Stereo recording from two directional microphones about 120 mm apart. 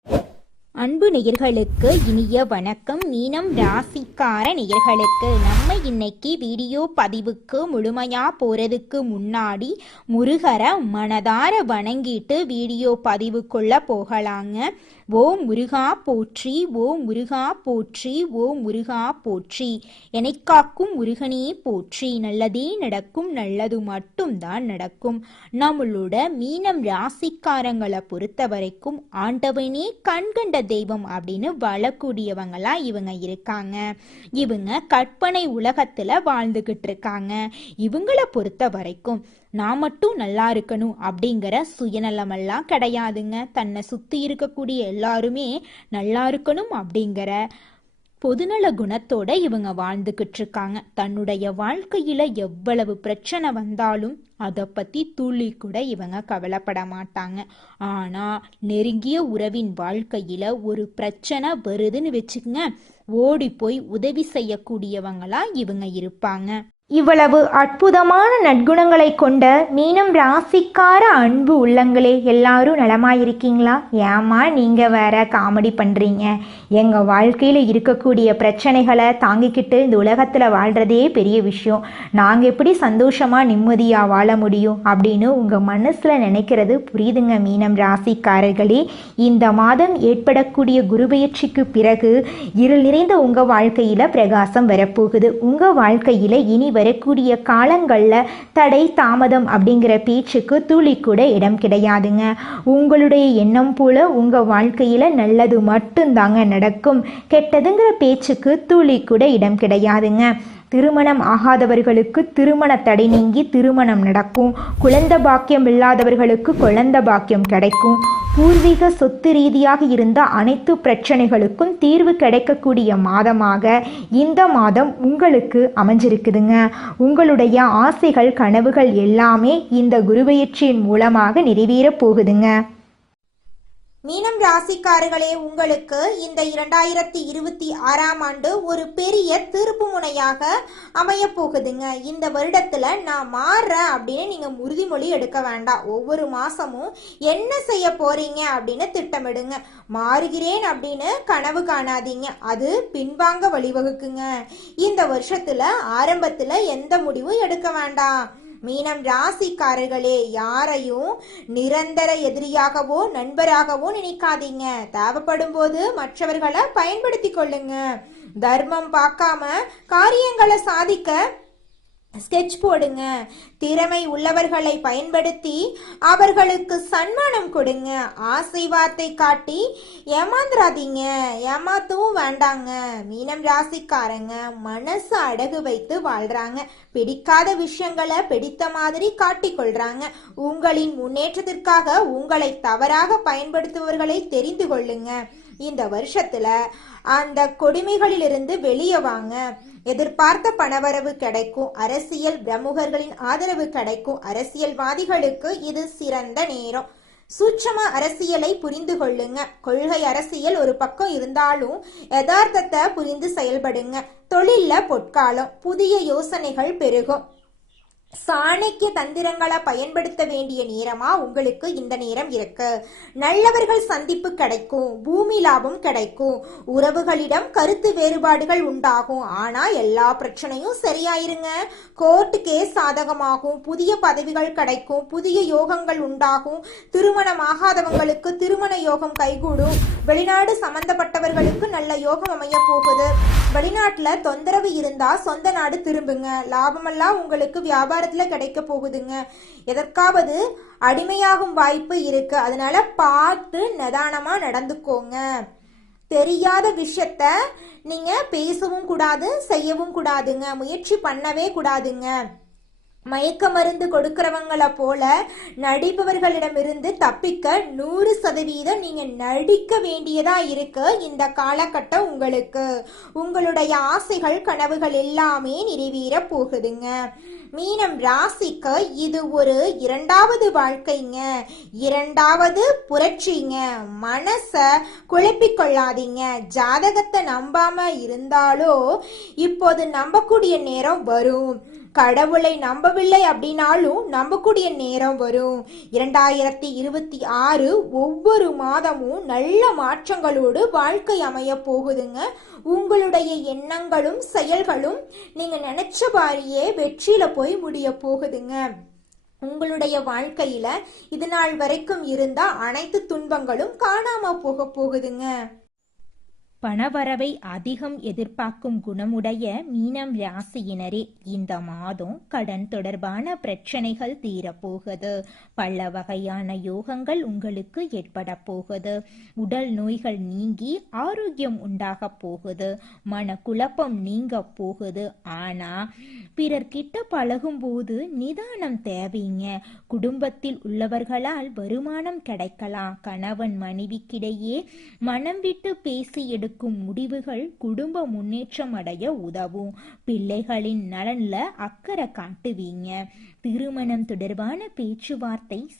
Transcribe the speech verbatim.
அன்பு நேயர்களுக்கு இனிய வணக்கம். மீனம் ராசிக்கார நேயர்களுக்கு நம்ம இன்னைக்கு வீடியோ பதிவுக்கு முழுமையா போறதுக்கு முன்னாடி முருகரை மனதார வணங்கிட்டு வீடியோ பதிவுக்குள்ள போகலாங்க. ஓ முருகா போற்றி, ஓ முருகா போற்றி, ஓ முருகா போற்றி, என்னை காக்கும் முருகனே போற்றி. நல்லதே நடக்கும், நல்லது மட்டும்தான் நடக்கும். நம்மளோட மீனம் ராசிக்காரங்களை பொறுத்த வரைக்கும் ஆண்டவனே கண்கண்ட தெய்வம் அப்படின்னு வாழக்கூடியவங்களா இவங்க இருக்காங்க. இவங்க கற்பனை உலகத்துல வாழ்ந்துகிட்டு இருக்காங்க. இவங்களை பொறுத்த வரைக்கும் நான் மட்டும் நல்லா இருக்கணும் அப்படிங்கிற சுயநலமெல்லாம் கிடையாதுங்க. தன்னை சுத்தி இருக்கக்கூடிய எல்லாருமே நல்லா இருக்கணும் அப்படிங்கிற பொதுநல குணத்தோட இவங்க வாழ்ந்துகிட்டு இருக்காங்க. தன்னுடைய வாழ்க்கையில எவ்வளவு பிரச்சனை வந்தாலும் அதை பத்தி துளி கூட இவங்க கவலைப்பட மாட்டாங்க. ஆனா நெருங்கிய உறவின் வாழ்க்கையில ஒரு பிரச்சனை வருதுன்னு வச்சுக்கங்க, ஓடி போய் உதவி செய்யக்கூடியவங்களா இவங்க இருப்பாங்க. இவ்வளவு அற்புதமான நற்குணங்களை கொண்ட மீனம் ராசிக்கார அன்பு உள்ளங்களே, எல்லாரும் நலமாயிருக்கீங்களா? ஏமா நீங்கள் வேற காமெடி பண்ணுறீங்க? எங்கள் வாழ்க்கையில் இருக்கக்கூடிய பிரச்சனைகளை தாங்கிக்கிட்டு இந்த உலகத்தில் வாழ்கிறதே பெரிய விஷயம். நாங்கள் எப்படி சந்தோஷமாக நிம்மதியாக வாழ முடியும் அப்படின்னு உங்கள் மனசில் நினைக்கிறது புரியுதுங்க மீனம் ராசிக்காரர்களே. இந்த மாதம் ஏற்படக்கூடிய குருபெயர்ச்சிக்கு பிறகு இருள் நிறைந்த உங்கள் வாழ்க்கையில் பிரகாசம் வரப்போகுது. உங்கள் வாழ்க்கையில் இனி வரக்கூடிய காலங்களில் தடை தாமதம் அப்படிங்கிற பேச்சுக்கு துளி கூட இடம் கிடையாதுங்க. உங்களுடைய எண்ணம் போல உங்கள் வாழ்க்கையில் நல்லது மட்டும்தாங்க நடக்கும். கெட்டதுங்கிற பேச்சுக்கு துளி கூட இடம் கிடையாதுங்க. திருமணம் ஆகாதவர்களுக்கு திருமண தடை நீங்கி திருமணம் நடக்கும். குழந்தை பாக்கியம் இல்லாதவர்களுக்கு குழந்தை பாக்கியம் கிடைக்கும். பூர்வீக சொத்து ரீதியாக இருந்த அனைத்து பிரச்சனைகளுக்கும் தீர்வு கிடைக்கக்கூடிய மாதமாக இந்த மாதம் உங்களுக்கு அமைஞ்சிருக்குதுங்க. உங்களுடைய ஆசைகள் கனவுகள் எல்லாமே இந்த குருபெயர்ச்சியின் மூலமாக நிறைவேறப் போகுதுங்க. மீனம் ராசிக்காரர்களே, உங்களுக்கு இந்த இரண்டாயிரத்தி இருபத்தி ஆறாம் ஆண்டு ஒரு பெரிய திருப்பு முனையாக அமைய போகுதுங்க. இந்த வருடத்துல நான் மாறுறேன் அப்படின்னு நீங்க உறுதிமொழி எடுக்க வேண்டாம். ஒவ்வொரு மாசமும் என்ன செய்ய போறீங்க அப்படின்னு திட்டமிடுங்க. மாறுகிறேன் அப்படின்னு கனவு காணாதீங்க, அது பின்வாங்க வழிவகுக்குங்க. இந்த வருஷத்துல ஆரம்பத்துல எந்த முடிவும் எடுக்க வேண்டாம். மீனம் ராசிக்காரர்களே, யாரையும் நிரந்தர எதிரியாகவோ நண்பராகவோ நினைக்காதீங்க. தேவைப்படும் போது மற்றவர்களை பயன்படுத்தி கொள்ளுங்க. தர்மம் பார்க்காம காரியங்களை சாதிக்க ஸ்கெட்ச் போடுங்க. திறமை உள்ளவர்களை பயன்படுத்தி அவர்களுக்கு சன்மானம் கொடுங்க. ஆசை வார்த்தை காட்டி ஏமாந்துராதீங்க, ஏமாத்தவும் வேண்டாங்க. மீனம் ராசிக்காரங்க மனசு அடகு வைத்து வாழ்றாங்க. பிடிக்காத விஷயங்களை பிடித்த மாதிரி காட்டிக்கொள்றாங்க. உங்களின் முன்னேற்றத்திற்காக உங்களை தவறாக பயன்படுத்துபவர்களை தெரிந்து கொள்ளுங்க. இந்த வருஷத்துல அந்த கொடுமைகளிலிருந்து வெளியே வாங்க. எதிர்பார்த்த பணவரவு கிடைக்கும். அரசியல் பிரமுகர்களின் ஆதரவு கிடைக்கும். அரசியல்வாதிகளுக்கு இது சிறந்த நேரம். சூட்சம அரசியலை புரிந்து கொள்ளுங்க. கொள்கை அரசியல் ஒரு பக்கம் இருந்தாலும் யதார்த்தத்தை புரிந்து செயல்படுங்க. தொழில்ல பொற்காலம். புதிய யோசனைகள் பெருகும். சாணக்கிய தந்திரங்களை பயன்படுத்த வேண்டிய நேரமா உங்களுக்கு இந்த நேரம் இருக்கு. நல்லவர்கள் சந்திப்பு கிடைக்கும். பூமி லாபம் கிடைக்கும். உறவுகளிடம் கருத்து வேறுபாடுகள் உண்டாகும். ஆனா எல்லா பிரச்சனையும் சரியாயிருங்க. Court case சாதகமாகும். புதிய பதவிகள் கிடைக்கும். புதிய யோகங்கள் உண்டாகும். திருமணமாகாதவங்களுக்கு திருமண யோகம் கைகூடும். வெளிநாடு சம்பந்தப்பட்டவர்களுக்கு நல்ல யோகம் அமைய போகுது. வெளிநாட்டுல தொந்தரவு இருந்தா சொந்த நாடு திரும்புங்க. லாபமெல்லாம் உங்களுக்கு வியாபாரத்துல கிடைக்க போகுதுங்க. எதற்காவது அடிமையாகும் வாய்ப்பு இருக்கு. அதனால பார்த்து நிதானமா நடந்துக்கோங்க. தெரியாத விஷயத்த நீங்க பேசவும் கூடாது, செய்யவும் கூடாதுங்க. முயற்சி பண்ணவே கூடாதுங்க. மயக்க மருந்து கொடுக்கிறவங்களை போல நடிப்பவர்களிடமிருந்து தப்பிக்க நூறு சதவீதம் நீங்க நடிக்க வேண்டியதா இருக்கு. இந்த காலகட்டம் உங்களுக்கு உங்களுடைய ஆசைகள் கனவுகள் எல்லாமே நிறைவேற போகுதுங்க. மீனம் ராசிக்கு இது ஒரு இரண்டாவது வாழ்க்கைங்க. இரண்டாவது புரட்சிங்க. மனச குழப்பிக்கொள்ளாதீங்க. ஜாதகத்தை நம்பாம இருந்தாலோ இப்போது நம்பக்கூடிய நேரம் வரும். கடவுளை நம்பவில்லை அப்படின்னாலும் நம்பக்கூடிய நேரம் வரும். இரண்டாயிரத்தி இருபத்தி ஆறு ஒவ்வொரு மாதமும் நல்ல மாற்றங்களோடு வாழ்க்கை அமைய போகுதுங்க. உங்களுடைய எண்ணங்களும் செயல்களும் நீங்க நினைச்ச மாதிரியே வெற்றியில போய் முடிய போகுதுங்க. உங்களுடைய வாழ்க்கையில இது நாள் வரைக்கும் இருந்த அனைத்து துன்பங்களும் காணாம போக போகுதுங்க. பணவரவை அதிகம் எதிர்பார்க்கும் குணமுடைய மீனம் ராசியினரே, இந்த மாதம் கடன் தொடர்பான பிரச்சனைகள் தீரப்போகுது. பல வகையான யோகங்கள் உங்களுக்கு ஏற்பட போகுது. உடல் நோய்கள் நீங்கி ஆரோக்கியம் உண்டாக போகுது. மன குழப்பம் நீங்க போகுது. ஆனா பிறர்கிட்ட பழகும் போது நிதானம் தேவைங்க. குடும்பத்தில் உள்ளவர்களால் வருமானம் கிடைக்கலாம். கணவன் மனைவிக்கிடையே மனம் விட்டு பேசி எடுக்கும் முடிவுகள் குடும்ப முன்னேற்றம் அடைய உதவும். பிள்ளைகளின் நலன்ல அக்கறை காட்டுவீங்க. திருமணம் தொடர்பான பேச்சுவார்த்தை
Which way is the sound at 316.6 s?
15° left (ahead or behind).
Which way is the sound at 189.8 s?
35° left (ahead or behind).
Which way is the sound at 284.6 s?
35° left (ahead or behind).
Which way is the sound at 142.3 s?
35° left (ahead or behind).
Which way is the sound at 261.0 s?
30° left (ahead or behind).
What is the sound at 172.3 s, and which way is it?
Speech, 45° left (ahead or behind).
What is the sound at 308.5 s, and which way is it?
A woman's voice, 40° left (ahead or behind).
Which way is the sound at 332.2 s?
15° left (ahead or behind).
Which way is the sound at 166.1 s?
35° left (ahead or behind).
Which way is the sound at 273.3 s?
25° left (ahead or behind).